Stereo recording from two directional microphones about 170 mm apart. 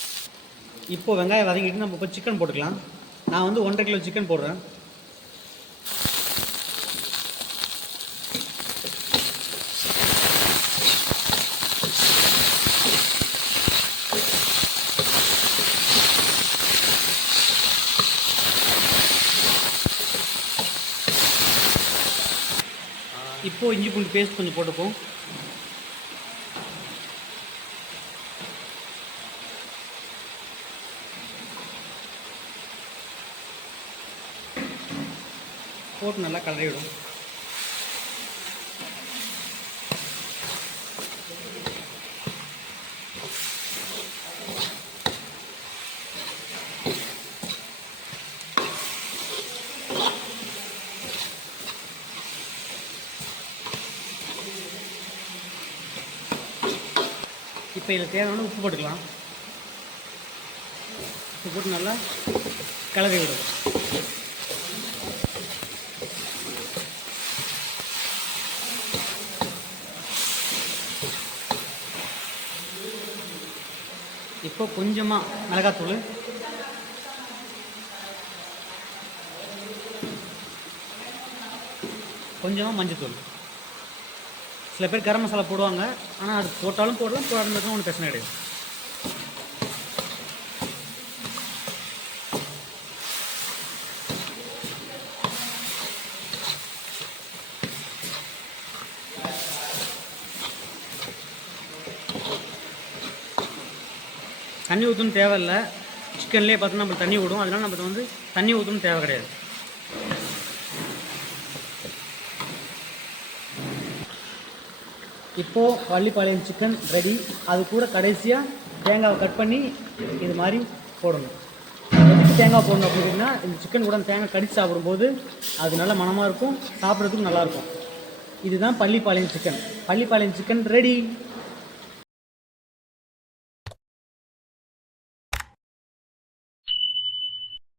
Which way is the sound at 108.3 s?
30° right (ahead or behind).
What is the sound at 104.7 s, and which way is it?
Speech, 30° right (ahead or behind).